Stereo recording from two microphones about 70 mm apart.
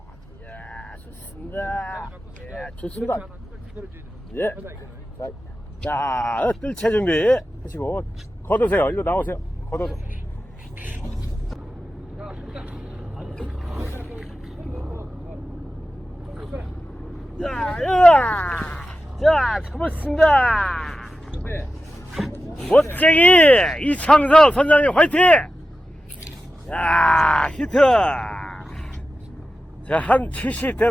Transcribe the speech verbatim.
야, 좋습니다. 예, 좋습니다. 예. 자, 자, 뜰채 준비 하시고, 걷으세요. 일로 나오세요. 걷어서. 자, 으아! 자, 잡았습니다. 멋쟁이 이창섭 선장님 화이팅! 야, 히트! 자, 한 칠십 대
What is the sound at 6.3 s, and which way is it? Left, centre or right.
Speech, left.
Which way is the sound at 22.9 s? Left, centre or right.
Left.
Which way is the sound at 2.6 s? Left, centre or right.
Centre.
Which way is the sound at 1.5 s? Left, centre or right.
Left.